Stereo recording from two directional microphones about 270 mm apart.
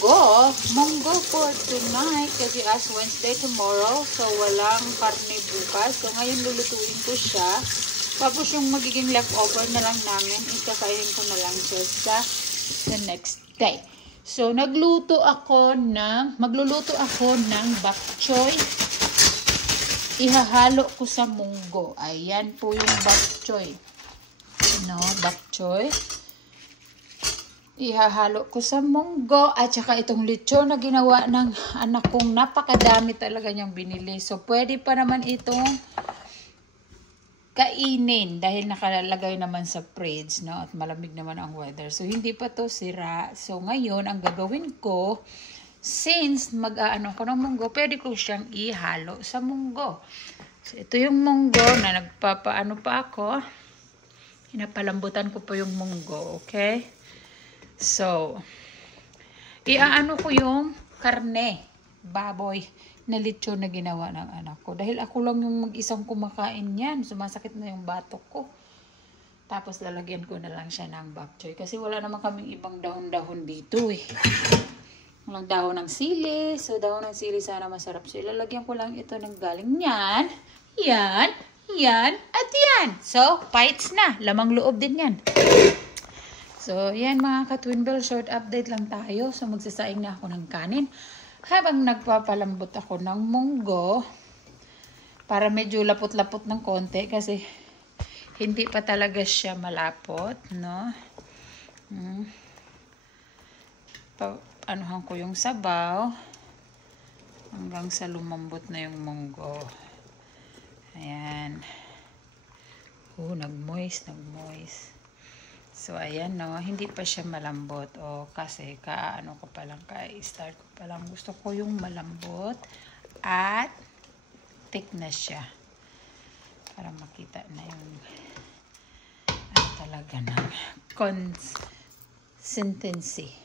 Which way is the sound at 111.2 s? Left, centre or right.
Centre.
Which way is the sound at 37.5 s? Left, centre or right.
Centre.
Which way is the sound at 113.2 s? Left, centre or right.
Centre.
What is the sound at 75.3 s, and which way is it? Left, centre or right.
A woman's voice, centre.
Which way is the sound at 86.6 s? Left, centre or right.
Centre.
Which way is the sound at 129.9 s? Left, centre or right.
Centre.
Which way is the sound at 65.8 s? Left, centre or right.
Centre.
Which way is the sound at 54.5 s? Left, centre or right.
Centre.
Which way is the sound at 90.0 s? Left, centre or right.
Centre.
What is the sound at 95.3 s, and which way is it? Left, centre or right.
Speech, centre.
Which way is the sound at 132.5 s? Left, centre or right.
Centre.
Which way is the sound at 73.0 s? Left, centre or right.
Centre.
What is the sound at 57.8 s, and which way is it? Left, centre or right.
A woman's voice, centre.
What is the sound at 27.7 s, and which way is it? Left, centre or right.
Speech, centre.